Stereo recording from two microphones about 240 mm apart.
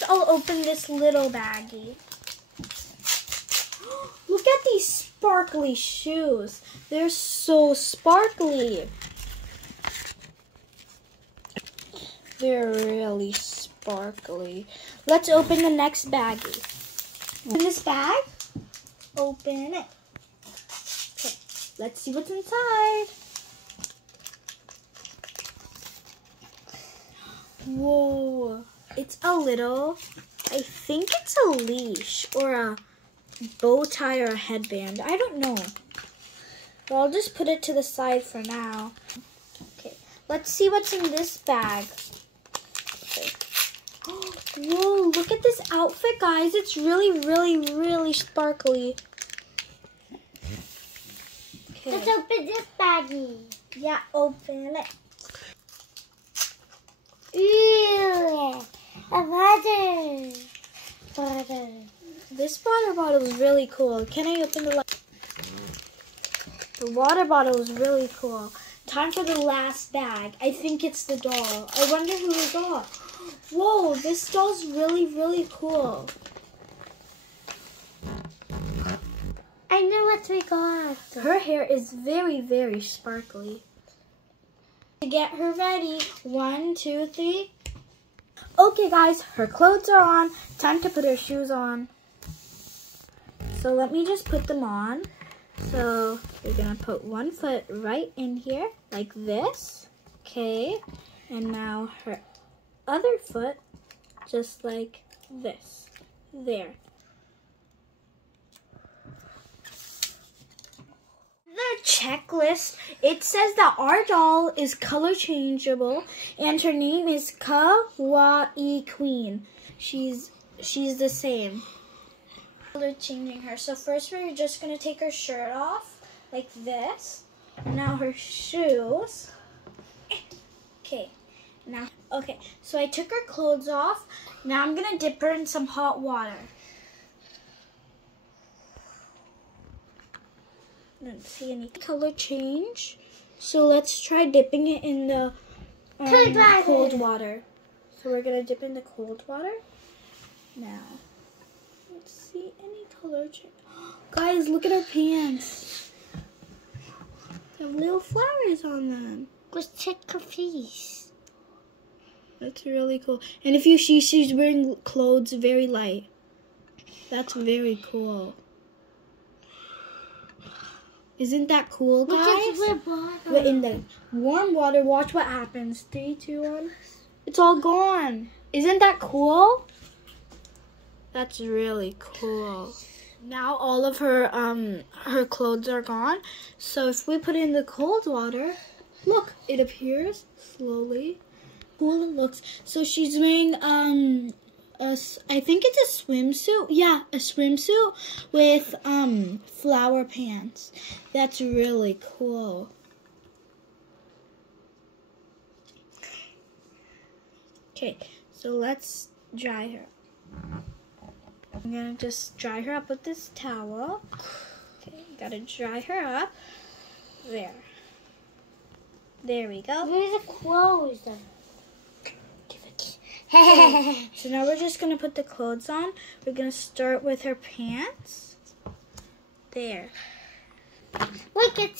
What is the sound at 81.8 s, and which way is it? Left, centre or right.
A woman's voice, centre.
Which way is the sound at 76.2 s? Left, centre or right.
Left.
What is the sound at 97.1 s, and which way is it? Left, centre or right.
Speech, centre.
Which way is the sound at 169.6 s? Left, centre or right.
Right.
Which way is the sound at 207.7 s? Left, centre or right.
Right.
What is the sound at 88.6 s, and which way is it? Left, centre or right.
A woman's voice, centre.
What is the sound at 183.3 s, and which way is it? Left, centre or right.
Speech, centre.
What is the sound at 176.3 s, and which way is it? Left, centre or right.
Speech, centre.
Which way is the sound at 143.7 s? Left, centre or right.
Left.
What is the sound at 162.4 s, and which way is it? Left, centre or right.
Speech, right.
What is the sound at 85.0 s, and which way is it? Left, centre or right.
A woman's voice, centre.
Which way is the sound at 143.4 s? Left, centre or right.
Left.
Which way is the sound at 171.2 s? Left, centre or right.
Right.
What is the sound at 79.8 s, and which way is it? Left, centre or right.
A child's voice, left.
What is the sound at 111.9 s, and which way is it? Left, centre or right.
Speech, centre.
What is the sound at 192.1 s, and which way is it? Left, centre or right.
A woman's voice, right.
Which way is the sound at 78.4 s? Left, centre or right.
Left.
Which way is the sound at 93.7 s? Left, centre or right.
Centre.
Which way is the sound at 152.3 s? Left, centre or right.
Right.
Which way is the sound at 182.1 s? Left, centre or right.
Left.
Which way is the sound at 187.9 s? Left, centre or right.
Centre.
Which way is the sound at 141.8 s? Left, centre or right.
Centre.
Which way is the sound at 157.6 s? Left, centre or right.
Right.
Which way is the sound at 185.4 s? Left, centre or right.
Centre.